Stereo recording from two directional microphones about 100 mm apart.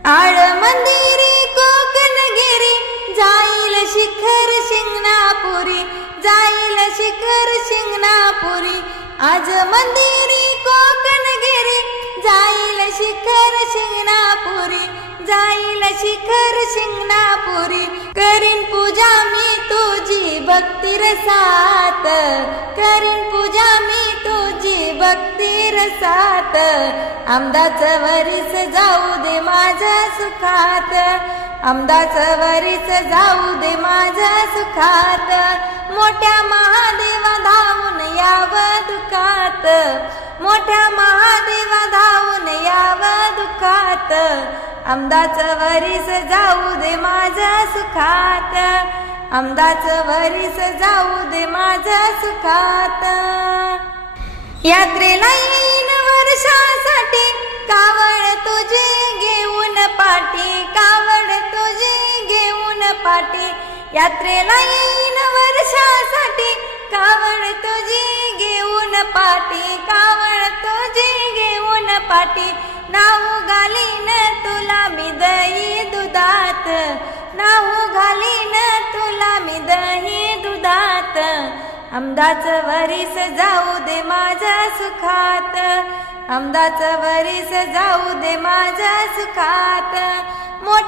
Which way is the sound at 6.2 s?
30° right (ahead or behind).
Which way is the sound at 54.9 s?
30° right (ahead or behind).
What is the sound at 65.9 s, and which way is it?
Music, 35° right (ahead or behind).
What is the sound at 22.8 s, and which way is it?
Music, 40° right (ahead or behind).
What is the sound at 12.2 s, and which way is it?
Music, 45° right (ahead or behind).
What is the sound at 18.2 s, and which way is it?
Music, 25° right (ahead or behind).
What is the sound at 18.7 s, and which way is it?
Music, 45° right (ahead or behind).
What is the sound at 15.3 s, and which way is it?
Music, 25° right (ahead or behind).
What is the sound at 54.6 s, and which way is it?
A woman's voice, 10° right (ahead or behind).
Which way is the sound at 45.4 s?
25° right (ahead or behind).